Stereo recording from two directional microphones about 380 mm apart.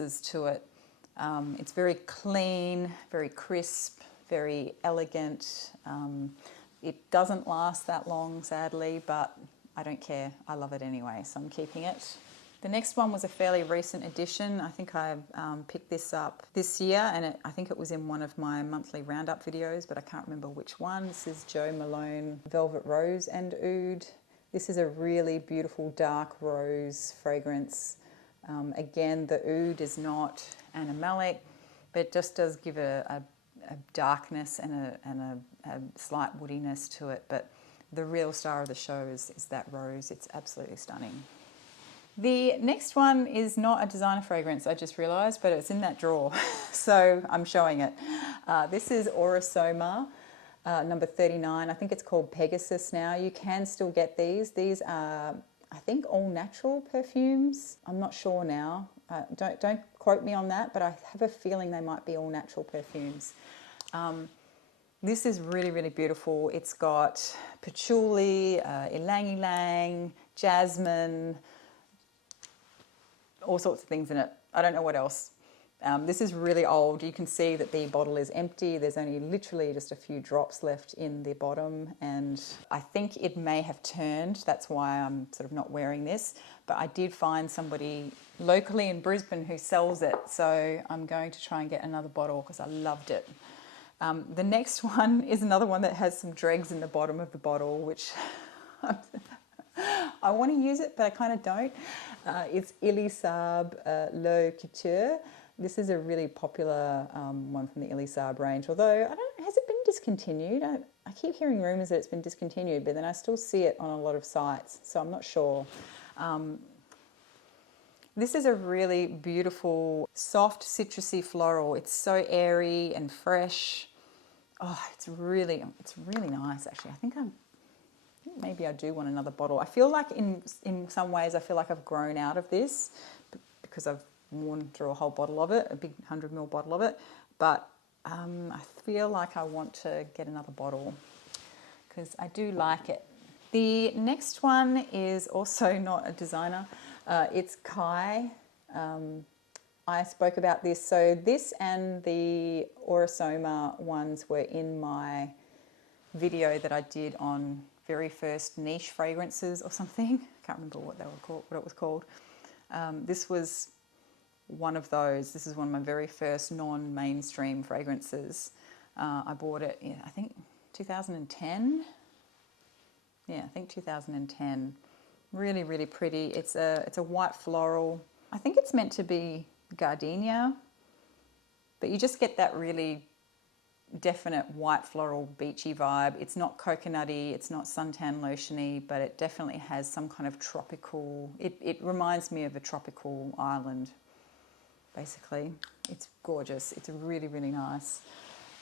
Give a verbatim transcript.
to it. Um, it's very clean, very crisp, very elegant. Um, it doesn't last that long, sadly, but I don't care. I love it anyway, so I'm keeping it. The next one was a fairly recent addition. I think I um, picked this up this year, and it, I think it was in one of my monthly roundup videos, but I can't remember which one. This is Jo Malone Velvet Rose and Oud. This is a really beautiful dark rose fragrance. Um, again, the oud is not animalic, but it just does give a, a, a darkness and, a, and a, a slight woodiness to it. But the real star of the show is, is that rose. It's absolutely stunning. The next one is not a designer fragrance, I just realised, but it's in that drawer, so I'm showing it. Uh, this is Aura-Soma, uh, number thirty-nine. I think it's called Pegasus now. You can still get these. These are, I think, all natural perfumes. I'm not sure now. Uh, don't, don't quote me on that, but I have a feeling they might be all natural perfumes. Um, this is really, really beautiful. It's got patchouli, uh, ylang-ylang, jasmine, all sorts of things in it. I don't know what else. Um, this is really old. You can see that the bottle is empty. There's only literally just a few drops left in the bottom, and I think it may have turned. That's why I'm sort of not wearing this, but I did find somebody locally in Brisbane who sells it, so I'm going to try and get another bottle because I loved it. Um, the next one is another one that has some dregs in the bottom of the bottle, which I want to use it, but I kind of don't. Uh, it's Elisab uh, Le Couture. This is a really popular um, one from the Elisab range, although, I don't know, has it been discontinued? I, I keep hearing rumours that it's been discontinued, but then I still see it on a lot of sites, so I'm not sure. Um, this is a really beautiful, soft, citrusy floral. It's so airy and fresh. Oh, it's really, it's really nice, actually. I think I'm maybe I do want another bottle. I feel like in in some ways I feel like I've grown out of this because I've worn through a whole bottle of it, a big one hundred mil bottle of it, but um, I feel like I want to get another bottle because I do like it. The next one is also not a designer. Uh, it's Kai. Um, I spoke about this. So this and the Aura-Soma ones were in my video that I did on very first niche fragrances or something. I can't remember what they were called, what it was called. Um, this was one of those. This is one of my very first non-mainstream fragrances. Uh, I bought it in, I think, two thousand ten. Yeah, I think two thousand ten. Really, really pretty. It's a, it's a white floral. I think it's meant to be gardenia, but you just get that really definite white floral beachy vibe. It's not coconutty, it's not suntan lotiony, but it definitely has some kind of tropical, it, it reminds me of a tropical island, basically. It's gorgeous. It's really, really nice.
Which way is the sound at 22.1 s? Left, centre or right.
Centre.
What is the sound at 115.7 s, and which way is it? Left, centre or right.
Speech, centre.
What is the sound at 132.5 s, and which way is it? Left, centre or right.
Speech, centre.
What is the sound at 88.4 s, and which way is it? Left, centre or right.
Speech, centre.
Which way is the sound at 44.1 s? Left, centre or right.
Centre.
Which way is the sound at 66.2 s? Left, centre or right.
Centre.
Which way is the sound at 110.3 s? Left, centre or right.
Centre.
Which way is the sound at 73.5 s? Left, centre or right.
Centre.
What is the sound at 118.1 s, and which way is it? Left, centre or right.
A woman's voice, centre.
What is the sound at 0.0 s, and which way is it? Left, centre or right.
A woman's voice, centre.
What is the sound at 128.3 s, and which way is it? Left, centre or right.
A woman's voice, centre.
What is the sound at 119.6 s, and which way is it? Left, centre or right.
A woman's voice, centre.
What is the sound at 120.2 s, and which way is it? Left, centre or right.
A woman's voice, centre.